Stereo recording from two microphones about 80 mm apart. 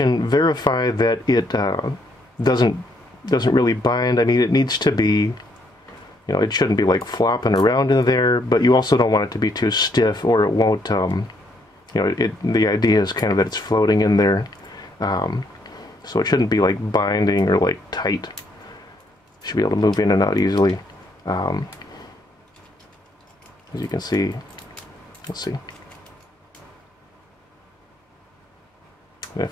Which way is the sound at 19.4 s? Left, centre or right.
Left.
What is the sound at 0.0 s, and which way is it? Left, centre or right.
Speech, left.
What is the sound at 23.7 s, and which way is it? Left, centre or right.
Speech, left.